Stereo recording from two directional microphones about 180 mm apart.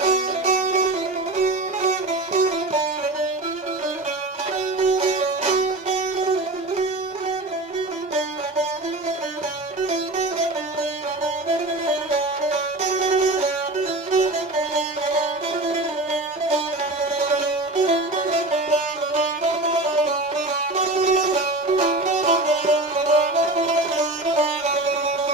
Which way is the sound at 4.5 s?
40° right (ahead or behind).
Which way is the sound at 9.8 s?
40° right (ahead or behind).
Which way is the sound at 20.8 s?
40° right (ahead or behind).